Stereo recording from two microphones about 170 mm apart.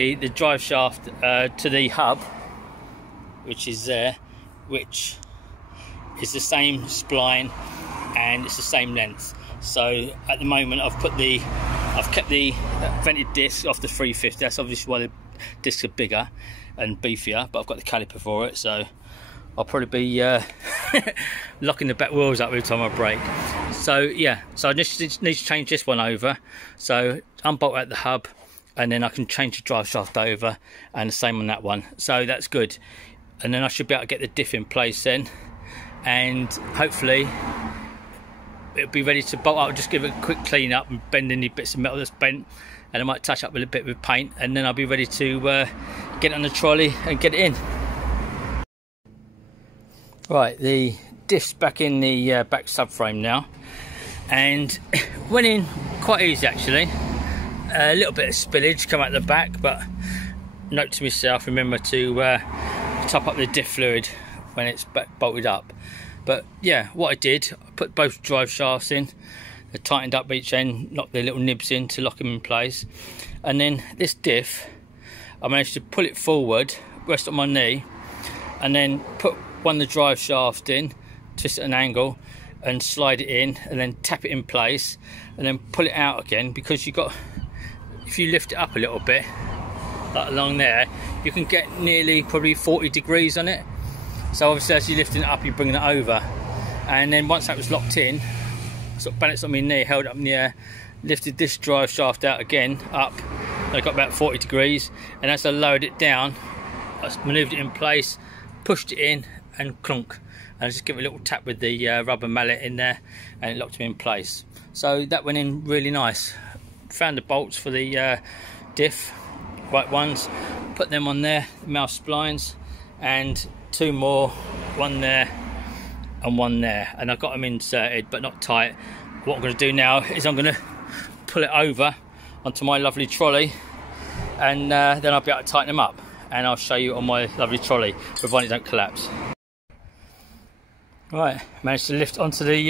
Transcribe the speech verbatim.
The, the drive shaft uh, to the hub, which is there, which is the same spline and it's the same length. So at the moment I've put the I've kept the vented disc off the three fifty. That's obviously why the discs are bigger and beefier, but I've got the caliper for it, so I'll probably be uh, locking the back wheels up every time I brake. So yeah, so I just need to change this one over. So unbolt out the hub, and then I can change the drive shaft over, and the same on that one. So that's good. And then I should be able to get the diff in place then, and hopefully it'll be ready to bolt up. Just give it a quick clean up and bend any bits of metal that's bent, and I might touch up a little bit with paint, and then I'll be ready to uh, get it on the trolley and get it in. Right, the diff's back in the uh, back subframe now, and went in quite easy actually. A little bit of spillage come out the back, but note to myself, remember to uh, top up the diff fluid when it's bolted up. But yeah, what I did, I put both drive shafts in, I tightened up each end, knocked the little nibs in to lock them in place, and then this diff, I managed to pull it forward, rest on my knee, and then put one of the drive shafts in, twist at an angle, and slide it in, and then tap it in place, and then pull it out again, because you got, if you lift it up a little bit, like along there, you can get nearly probably forty degrees on it. So obviously as you're lifting it up, you're bringing it over, and then once that was locked in, I sort of balanced on my knee, held it up in the air, lifted this drive shaft out again, up, and I got about forty degrees, and as I lowered it down, I manoeuvred it in place, pushed it in, and clunk, and I just give it a little tap with the uh, rubber mallet in there, and it locked me in place. So that went in really nice. Found the bolts for the uh, diff, right ones, put them on there, mouse splines, and two more, one there and one there, and I've got them inserted but not tight. What I'm going to do now is I'm going to pull it over onto my lovely trolley, and uh, then I'll be able to tighten them up, and I'll show you on my lovely trolley, provided it don't collapse. Right, managed to lift onto the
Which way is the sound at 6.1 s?
50° left (ahead or behind).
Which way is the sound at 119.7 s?
15° left (ahead or behind).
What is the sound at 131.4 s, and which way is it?
Speech, 5° left (ahead or behind).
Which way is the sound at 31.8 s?
10° left (ahead or behind).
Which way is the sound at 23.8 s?
5° left (ahead or behind).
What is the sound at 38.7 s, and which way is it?
Speech, 5° left (ahead or behind).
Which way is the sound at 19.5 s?
5° left (ahead or behind).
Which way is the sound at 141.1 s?
5° left (ahead or behind).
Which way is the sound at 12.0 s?
30° left (ahead or behind).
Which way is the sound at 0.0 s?
Centre (ahead or behind).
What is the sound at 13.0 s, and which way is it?
Speech, 20° left (ahead or behind).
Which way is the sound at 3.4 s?
40° left (ahead or behind).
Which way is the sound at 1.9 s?
15° left (ahead or behind).